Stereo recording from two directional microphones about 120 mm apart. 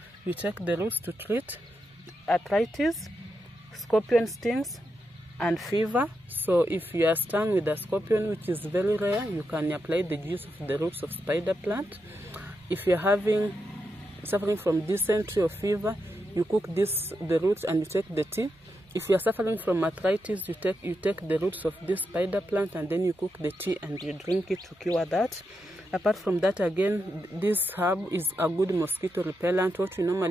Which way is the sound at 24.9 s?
5° left (ahead or behind).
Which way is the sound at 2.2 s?
5° left (ahead or behind).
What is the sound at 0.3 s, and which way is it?
Speech, 15° right (ahead or behind).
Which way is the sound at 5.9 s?
15° right (ahead or behind).